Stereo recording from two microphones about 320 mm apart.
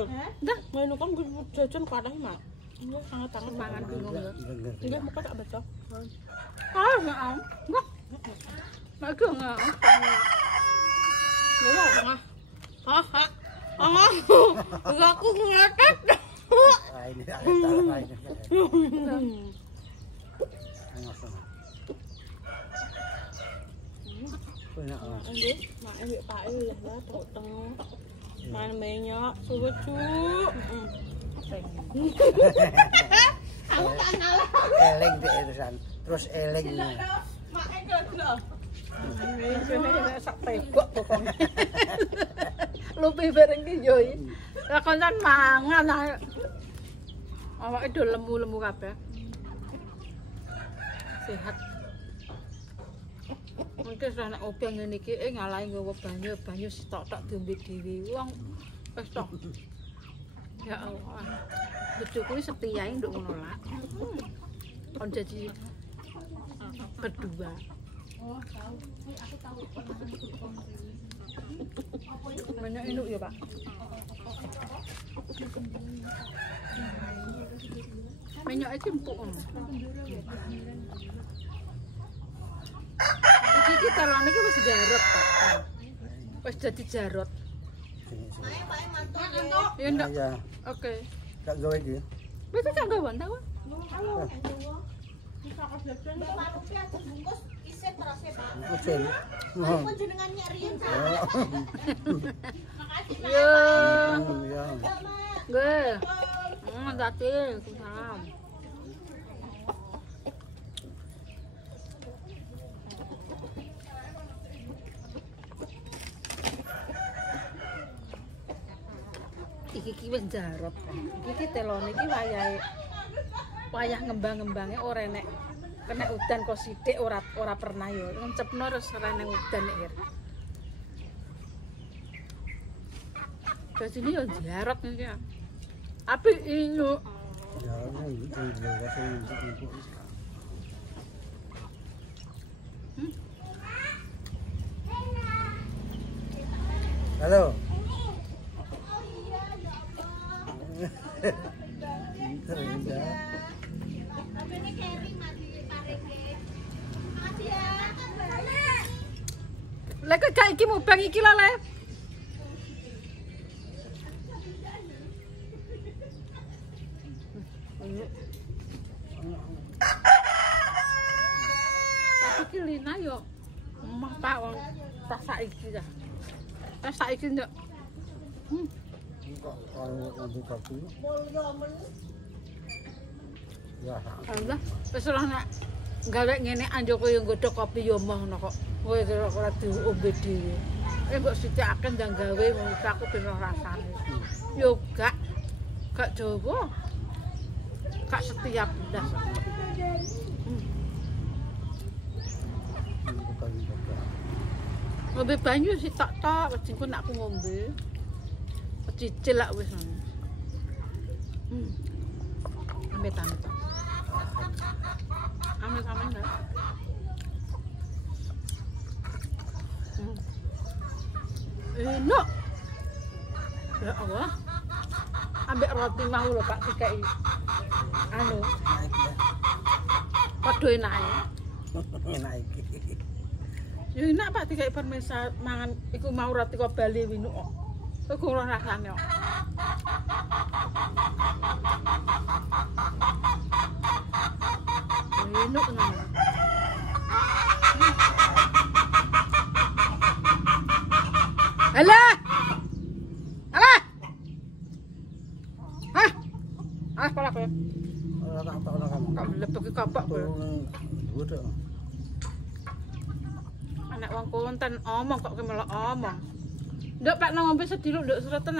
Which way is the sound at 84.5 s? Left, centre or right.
Right.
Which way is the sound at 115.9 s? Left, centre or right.
Right.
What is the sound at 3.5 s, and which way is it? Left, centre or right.
Speech, centre.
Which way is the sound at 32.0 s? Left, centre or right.
Centre.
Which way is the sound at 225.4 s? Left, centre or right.
Centre.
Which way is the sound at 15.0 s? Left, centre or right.
Left.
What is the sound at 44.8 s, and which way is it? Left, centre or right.
A woman's voice, centre.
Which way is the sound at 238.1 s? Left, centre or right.
Centre.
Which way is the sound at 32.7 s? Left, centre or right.
Left.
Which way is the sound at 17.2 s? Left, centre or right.
Centre.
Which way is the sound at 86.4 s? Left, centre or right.
Centre.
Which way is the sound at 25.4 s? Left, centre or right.
Centre.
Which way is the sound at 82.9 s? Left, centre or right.
Right.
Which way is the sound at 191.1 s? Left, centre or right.
Centre.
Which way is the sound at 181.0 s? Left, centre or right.
Left.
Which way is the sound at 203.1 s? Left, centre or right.
Right.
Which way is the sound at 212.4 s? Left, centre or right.
Centre.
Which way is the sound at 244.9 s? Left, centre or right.
Centre.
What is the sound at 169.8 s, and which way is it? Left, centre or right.
Chicken, right.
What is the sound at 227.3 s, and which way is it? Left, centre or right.
Chicken, left.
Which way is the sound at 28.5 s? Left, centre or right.
Centre.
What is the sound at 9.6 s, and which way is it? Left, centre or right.
Chicken, right.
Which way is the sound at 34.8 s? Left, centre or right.
Centre.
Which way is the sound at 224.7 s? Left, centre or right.
Right.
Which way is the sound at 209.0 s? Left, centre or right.
Centre.